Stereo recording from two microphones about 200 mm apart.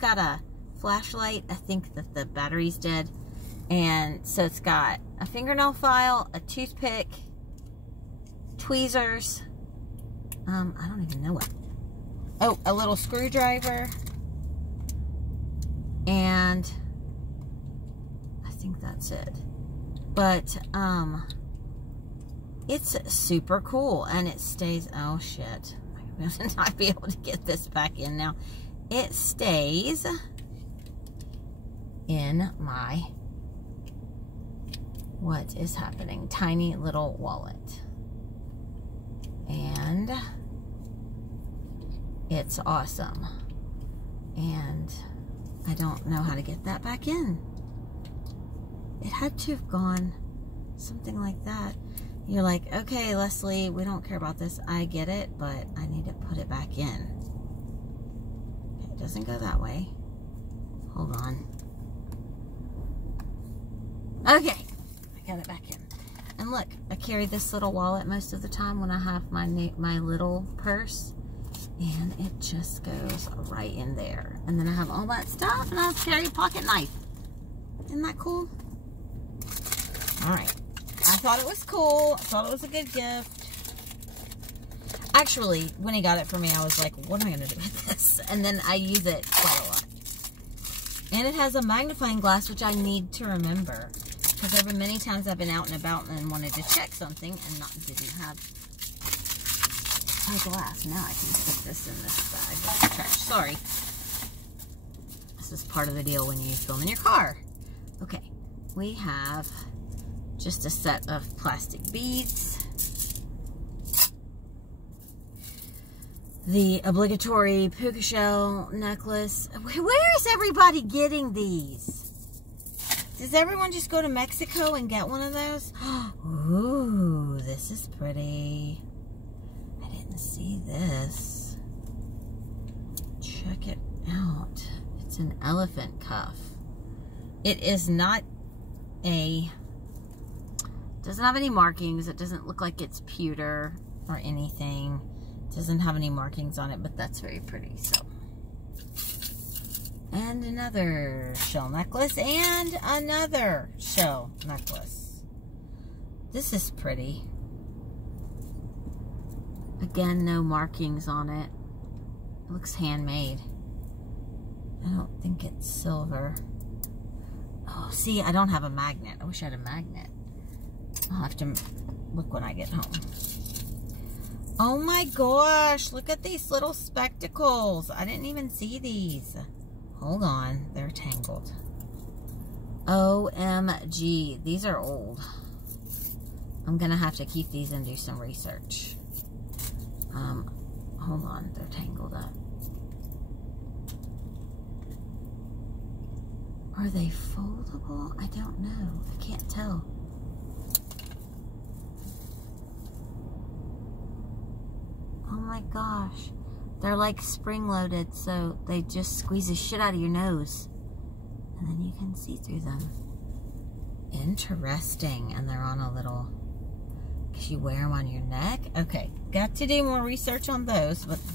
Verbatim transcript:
got a flashlight. I think that the battery's dead. And so it's got a fingernail file, a toothpick, tweezers. Um, I don't even know what. Oh, a little screwdriver. And I think that's it. But, um, it's super cool. And it stays, oh shit. I'm going to not be able to get this back in now. It stays in my, what is happening? Tiny little wallet. And it's awesome. And I don't know how to get that back in. It had to have gone something like that. You're like, okay, Leslie, we don't care about this. I get it, but I need to put it back in. It doesn't go that way. Hold on. Okay, I got it back in. And look, I carry this little wallet most of the time when I have my my little purse. And it just goes right in there. And then I have all that stuff, and I carry a pocket knife. Isn't that cool? Alright. I thought it was cool. I thought it was a good gift. Actually, when he got it for me, I was like, what am I going to do with this? And then I use it quite a lot. And it has a magnifying glass, which I need to remember. Because there have been many times I've been out and about and wanted to check something and not didn't have a glass. Now I can put this in this bag. Trash. Sorry. This is part of the deal when you film in your car. Okay. We have just a set of plastic beads. The obligatory puka shell necklace. Where is everybody getting these? Does everyone just go to Mexico and get one of those? Ooh, this is pretty. I didn't see this. Check it out. It's an elephant cuff. It is not a... doesn't have any markings. It doesn't look like it's pewter or anything. It doesn't have any markings on it, but that's very pretty. So, and another shell necklace and another shell necklace. This is pretty. Again, no markings on it. It looks handmade. I don't think it's silver. Oh, see, I don't have a magnet. I wish I had a magnet. I'll have to look when I get home. Oh my gosh, look at these little spectacles. I didn't even see these. Hold on, they're tangled. O M G, these are old. I'm gonna have to keep these and do some research. Um, hold on, they're tangled up. Are they foldable? I don't know, I can't tell. Oh my gosh. They're like spring-loaded, so they just squeeze the shit out of your nose. And then you can see through them. Interesting. And they're on a little... because you wear them on your neck? Okay. Got to do more research on those, but...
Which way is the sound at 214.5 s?
20° left (ahead or behind).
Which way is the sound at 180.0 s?
20° left (ahead or behind).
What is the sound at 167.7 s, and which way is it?
A woman's voice, 20° left (ahead or behind).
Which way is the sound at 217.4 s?
20° left (ahead or behind).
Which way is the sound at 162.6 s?
20° left (ahead or behind).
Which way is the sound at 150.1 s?
20° left (ahead or behind).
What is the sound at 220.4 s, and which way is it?
Speech, 20° left (ahead or behind).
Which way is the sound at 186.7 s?
20° left (ahead or behind).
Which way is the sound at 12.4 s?
20° left (ahead or behind).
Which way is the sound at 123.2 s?
15° left (ahead or behind).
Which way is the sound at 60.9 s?
20° left (ahead or behind).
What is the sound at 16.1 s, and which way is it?
Speech, 20° left (ahead or behind).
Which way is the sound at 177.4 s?
20° left (ahead or behind).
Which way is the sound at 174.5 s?
20° left (ahead or behind).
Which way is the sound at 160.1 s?
20° left (ahead or behind).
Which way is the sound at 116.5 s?
20° left (ahead or behind).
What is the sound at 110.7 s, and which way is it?
Speech, 20° left (ahead or behind).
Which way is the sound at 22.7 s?
20° left (ahead or behind).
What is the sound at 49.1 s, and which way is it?
Speech, 15° left (ahead or behind).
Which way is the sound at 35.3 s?
25° left (ahead or behind).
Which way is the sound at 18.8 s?
20° left (ahead or behind).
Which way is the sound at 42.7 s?
20° left (ahead or behind).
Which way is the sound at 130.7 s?
20° left (ahead or behind).